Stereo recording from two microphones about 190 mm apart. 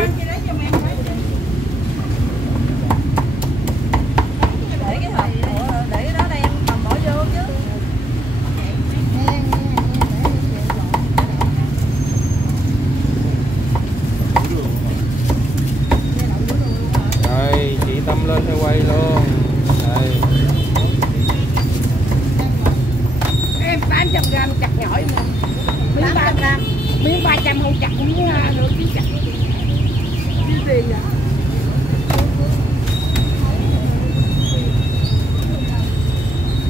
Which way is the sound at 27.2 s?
55° left (ahead or behind).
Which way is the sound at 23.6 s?
60° left (ahead or behind).